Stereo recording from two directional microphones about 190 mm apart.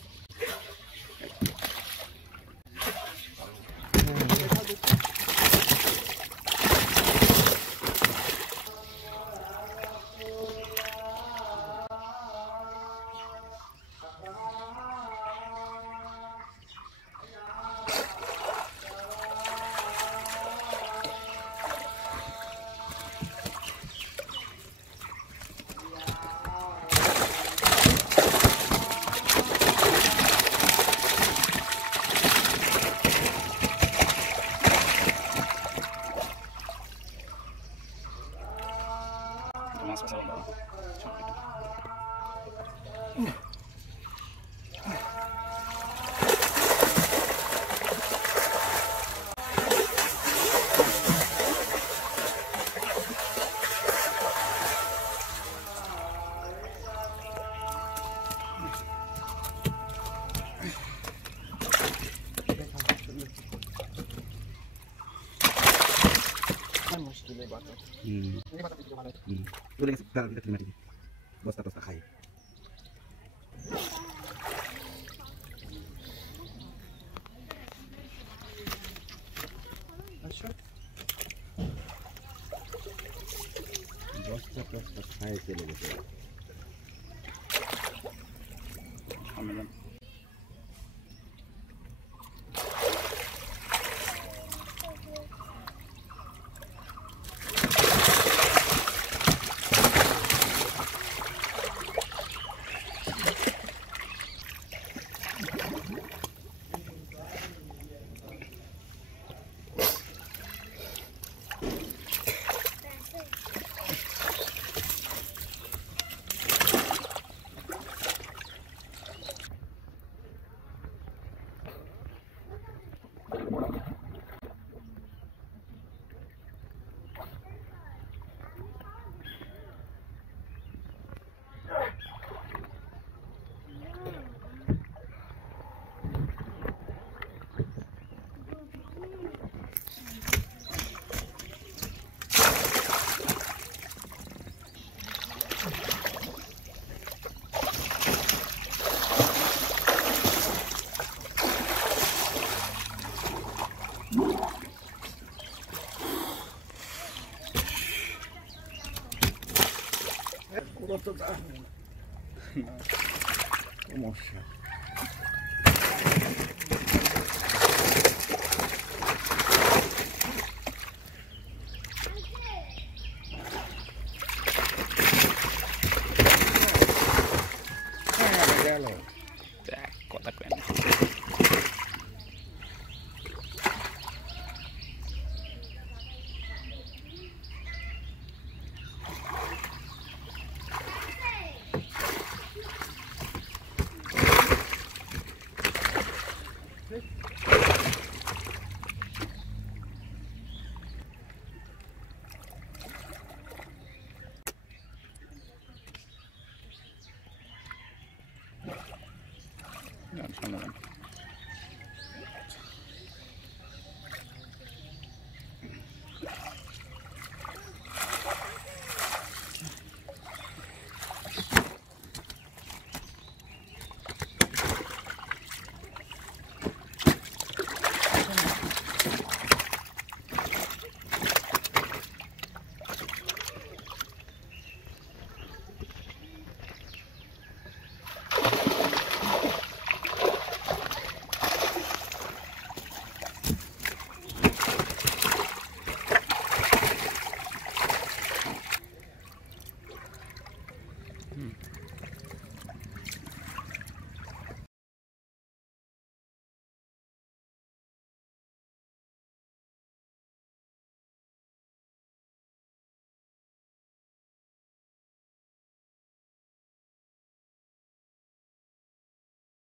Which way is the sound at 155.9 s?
Centre (ahead or behind).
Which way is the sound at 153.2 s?
20° left (ahead or behind).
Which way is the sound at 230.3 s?
35° left (ahead or behind).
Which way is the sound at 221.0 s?
10° right (ahead or behind).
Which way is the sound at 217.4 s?
10° left (ahead or behind).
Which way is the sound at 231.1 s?
20° left (ahead or behind).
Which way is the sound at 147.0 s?
35° left (ahead or behind).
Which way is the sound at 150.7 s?
20° left (ahead or behind).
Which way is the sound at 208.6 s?
10° left (ahead or behind).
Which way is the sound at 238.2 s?
25° left (ahead or behind).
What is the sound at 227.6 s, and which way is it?
Trickle, centre (ahead or behind).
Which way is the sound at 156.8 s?
Centre (ahead or behind).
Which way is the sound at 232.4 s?
30° left (ahead or behind).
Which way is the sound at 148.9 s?
20° left (ahead or behind).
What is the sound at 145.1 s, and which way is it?
Boat, centre (ahead or behind).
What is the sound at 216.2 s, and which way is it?
Trickle, 15° left (ahead or behind).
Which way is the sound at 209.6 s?
10° left (ahead or behind).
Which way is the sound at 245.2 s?
10° left (ahead or behind).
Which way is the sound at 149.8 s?
10° left (ahead or behind).